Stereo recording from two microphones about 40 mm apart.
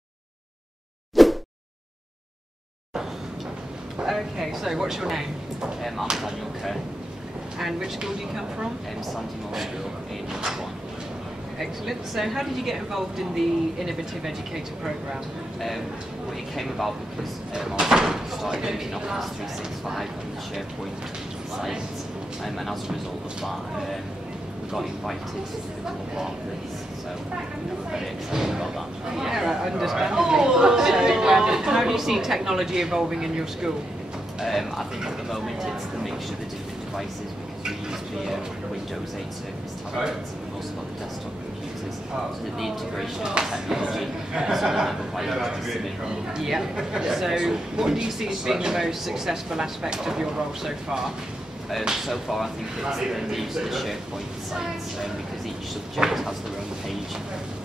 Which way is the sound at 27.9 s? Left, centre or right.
Centre.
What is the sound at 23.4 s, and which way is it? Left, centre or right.
Speech, centre.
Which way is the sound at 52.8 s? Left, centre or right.
Centre.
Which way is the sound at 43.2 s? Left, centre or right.
Centre.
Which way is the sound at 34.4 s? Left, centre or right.
Centre.